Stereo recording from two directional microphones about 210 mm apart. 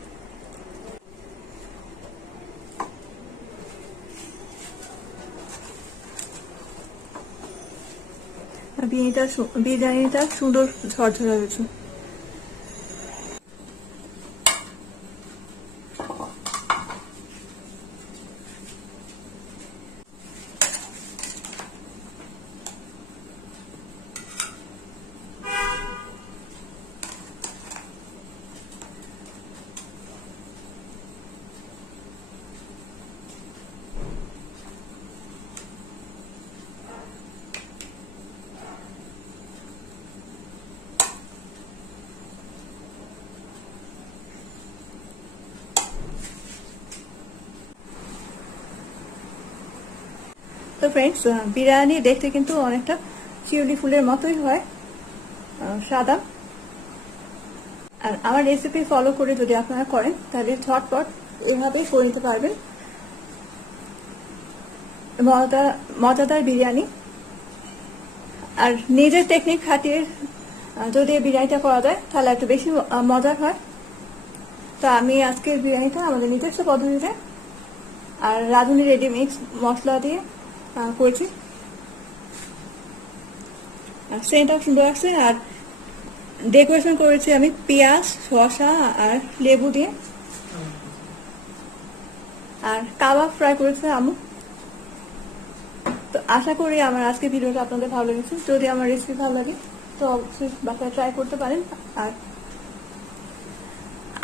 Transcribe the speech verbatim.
বিরিয়ানিটা বিরিয়ানিটা সুন্দর ঝরঝরা হয়েছে। তো ফ্রেন্ডস, বিরিয়ানি দেখতে কিন্তু অনেকটা শিউলি ফুলের মতোই হয়, সাদা। আর আমার রেসিপি ফলো করে যদি আপনারা করেন তাহলে ঝটপট এভাবেই করে নিতে পারবেন মজাদার মজাদার বিরিয়ানি। আর নিজের টেকনিক খাটিয়ে যদি বিরিয়ানিটা করা যায় তাহলে একটু বেশি মজার হয়। তো আমি আজকের বিরিয়ানিটা আমাদের নিজস্ব পদ্ধতিতে আর রাঁধুনি রেডি মিক্স মশলা দিয়ে করেছি। সেন্টটাও সুন্দর আসছে। আর ডেকোরেশন করেছি আমি পেঁয়াজ, শসা আর লেবু দিয়ে। আর কাবাব ফ্রাই করেছে আমু। তো আশা করি আমার আজকে ভিডিওটা আপনাদের ভালো লেগেছে। যদি আমার রেসিপি ভালো লাগে তো অবশ্যই বাসায় ট্রাই করতে পারেন। আর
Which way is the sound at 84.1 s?
30° right (ahead or behind).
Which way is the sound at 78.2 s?
10° right (ahead or behind).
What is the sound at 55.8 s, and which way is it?
A woman's voice, 10° right (ahead or behind).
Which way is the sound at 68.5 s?
Centre (ahead or behind).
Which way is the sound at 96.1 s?
10° right (ahead or behind).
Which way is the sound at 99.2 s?
20° right (ahead or behind).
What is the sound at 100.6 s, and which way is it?
A woman's voice, 5° right (ahead or behind).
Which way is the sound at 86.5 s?
35° right (ahead or behind).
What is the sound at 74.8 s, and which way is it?
A woman's voice, centre (ahead or behind).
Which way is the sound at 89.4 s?
35° right (ahead or behind).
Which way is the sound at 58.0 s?
5° right (ahead or behind).